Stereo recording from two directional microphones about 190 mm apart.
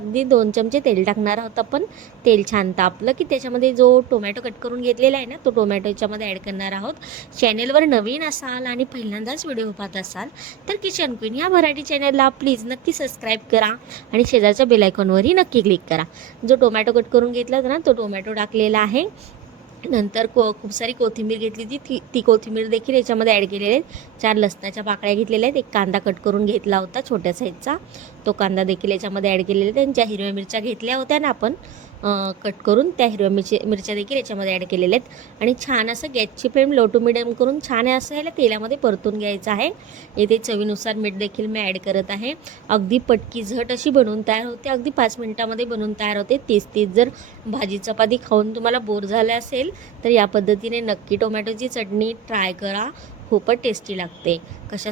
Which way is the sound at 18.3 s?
45° right (ahead or behind).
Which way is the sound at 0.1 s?
40° right (ahead or behind).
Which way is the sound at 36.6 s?
40° right (ahead or behind).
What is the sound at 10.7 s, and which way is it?
A woman's voice, 45° right (ahead or behind).